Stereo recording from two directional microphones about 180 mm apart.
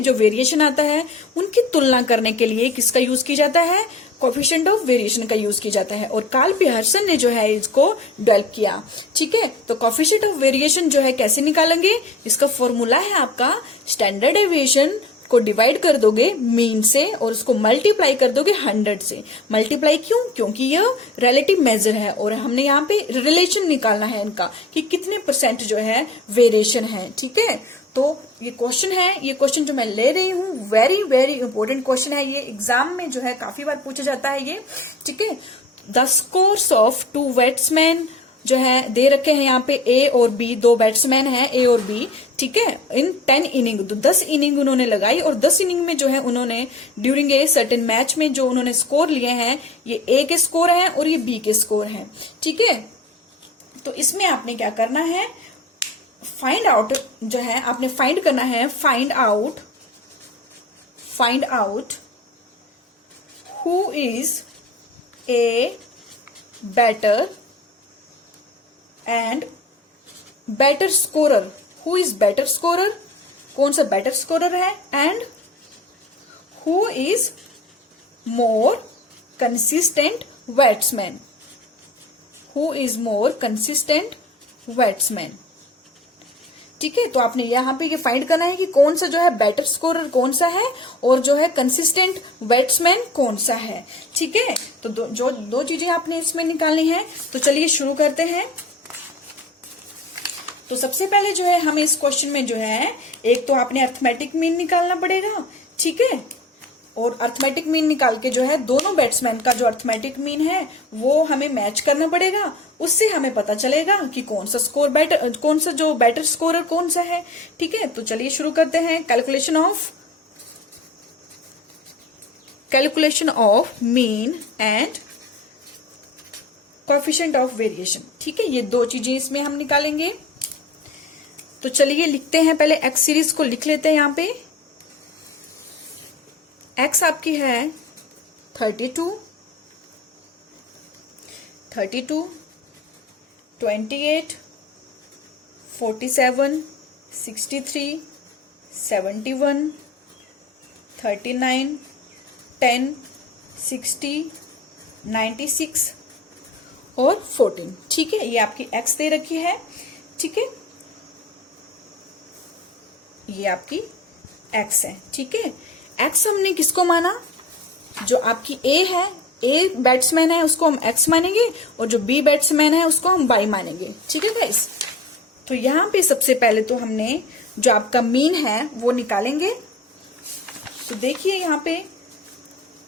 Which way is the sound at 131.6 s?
45° left (ahead or behind).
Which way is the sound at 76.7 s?
40° left (ahead or behind).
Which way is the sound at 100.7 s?
35° left (ahead or behind).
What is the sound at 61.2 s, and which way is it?
A woman's voice, 35° left (ahead or behind).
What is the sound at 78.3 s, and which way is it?
A woman's voice, 40° left (ahead or behind).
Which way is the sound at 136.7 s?
55° left (ahead or behind).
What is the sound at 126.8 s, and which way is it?
A woman's voice, 50° left (ahead or behind).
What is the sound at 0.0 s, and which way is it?
Speech, 35° left (ahead or behind).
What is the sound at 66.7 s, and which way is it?
A woman's voice, 35° left (ahead or behind).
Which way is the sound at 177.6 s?
35° left (ahead or behind).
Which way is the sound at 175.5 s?
40° left (ahead or behind).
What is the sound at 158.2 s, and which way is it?
Speech, 45° left (ahead or behind).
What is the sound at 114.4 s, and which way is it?
Speech, 30° left (ahead or behind).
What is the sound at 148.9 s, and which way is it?
A woman's voice, 55° left (ahead or behind).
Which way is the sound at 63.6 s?
40° left (ahead or behind).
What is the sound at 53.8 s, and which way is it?
A woman's voice, 40° left (ahead or behind).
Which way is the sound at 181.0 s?
40° left (ahead or behind).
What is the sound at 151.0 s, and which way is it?
Speech, 55° left (ahead or behind).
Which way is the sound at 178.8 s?
10° left (ahead or behind).